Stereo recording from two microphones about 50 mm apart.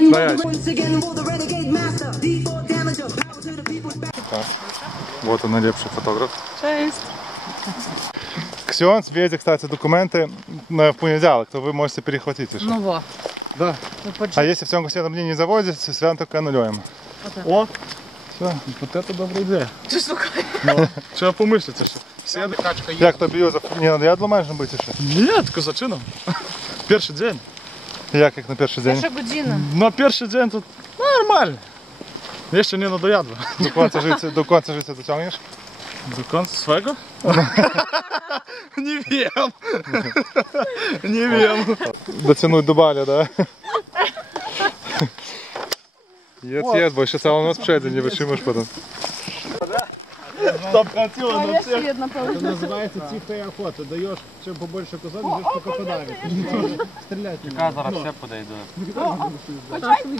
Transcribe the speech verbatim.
Vai, Вот он, найлепший фотограф. Cześć. Ксенс, веде, кстати, документы в понедельник, то вы можете перехватить еще. Ну вот. Да. Ну, а если в цьому святом дні не заводите, свят только аннулюем. Вот О! Все, вот это добрая идея. Что шукай? Ну, треба помислити ще. Як тобі, Йозеф, не надоедло майже бути ще? Ні, тільки зачином. Перший день. Як, як на перший день? Перша година. На перший день тут нормально. Я ще не надоедло. До конца життя, до конца життя дотягнеш? До конца свого? Не вем. Не вем. Дотянуть до Баля, да? Нет, нет, больше цілого нас пшети не вичимеш потім. Там хотіло на всіх. Це називається тихая охота. Даєш чим побольше козак, даєш поки подавить. Стріляти. Яка зараз все подойде.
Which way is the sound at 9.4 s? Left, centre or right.
Left.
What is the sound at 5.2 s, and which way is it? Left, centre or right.
Speech, left.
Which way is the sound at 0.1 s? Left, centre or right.
Left.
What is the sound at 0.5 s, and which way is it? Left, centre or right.
Music, left.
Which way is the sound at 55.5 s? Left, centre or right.
Left.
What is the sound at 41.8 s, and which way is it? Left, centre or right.
Speech, left.